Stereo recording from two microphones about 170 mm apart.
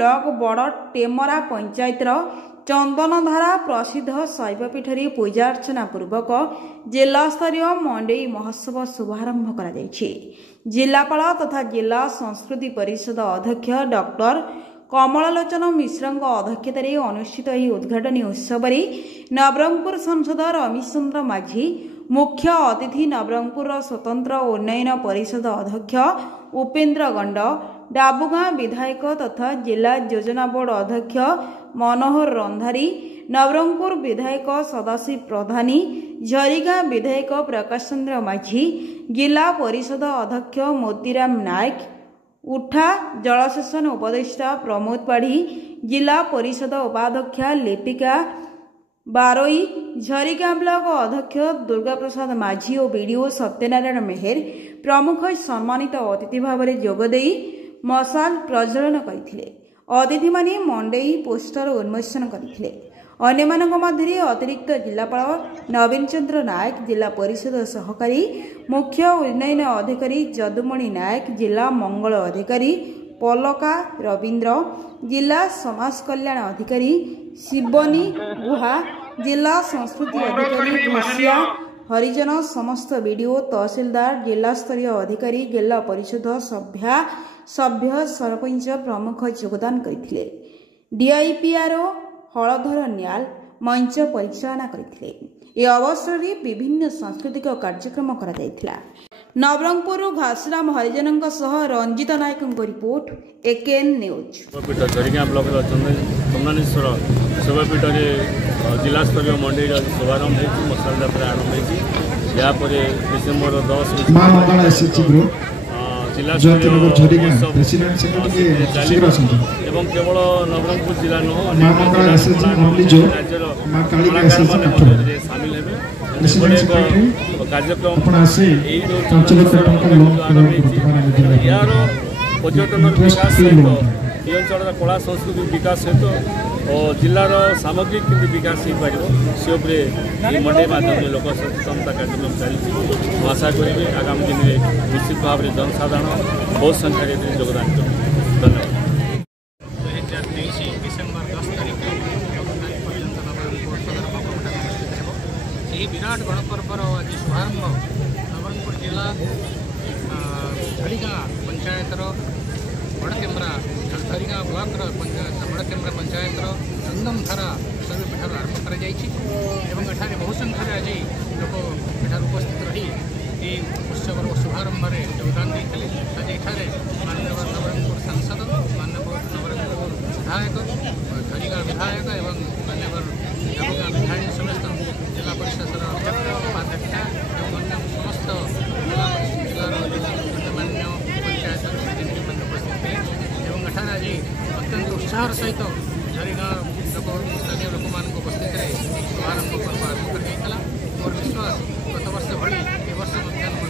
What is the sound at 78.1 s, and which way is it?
A man's voice, centre (ahead or behind).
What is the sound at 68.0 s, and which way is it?
A woman's voice, 15° right (ahead or behind).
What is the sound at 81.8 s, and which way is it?
Speech, 20° right (ahead or behind).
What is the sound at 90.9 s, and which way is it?
A woman's voice, 25° right (ahead or behind).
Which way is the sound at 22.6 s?
5° right (ahead or behind).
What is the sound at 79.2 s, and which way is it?
A woman's voice, 20° right (ahead or behind).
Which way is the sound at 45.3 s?
10° right (ahead or behind).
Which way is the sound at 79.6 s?
Centre (ahead or behind).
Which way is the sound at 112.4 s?
5° left (ahead or behind).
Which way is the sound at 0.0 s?
5° right (ahead or behind).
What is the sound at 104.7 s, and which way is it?
Speech, centre (ahead or behind).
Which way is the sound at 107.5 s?
5° left (ahead or behind).